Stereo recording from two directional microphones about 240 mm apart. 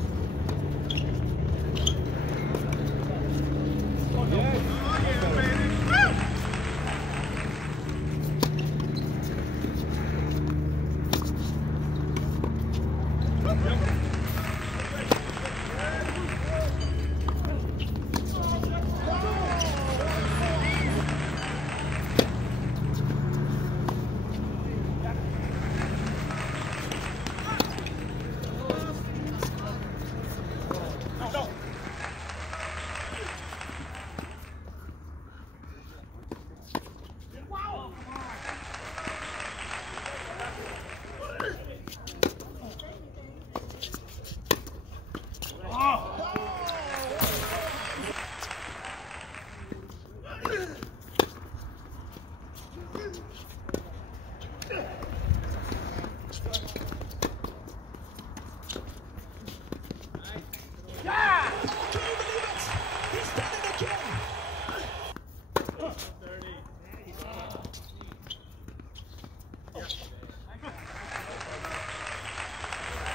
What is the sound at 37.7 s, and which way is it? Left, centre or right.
Applause, centre.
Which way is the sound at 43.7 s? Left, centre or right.
Left.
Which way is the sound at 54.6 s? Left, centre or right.
Right.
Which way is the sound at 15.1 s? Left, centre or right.
Centre.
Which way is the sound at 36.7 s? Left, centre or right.
Centre.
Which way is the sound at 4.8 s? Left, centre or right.
Centre.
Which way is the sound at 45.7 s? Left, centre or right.
Centre.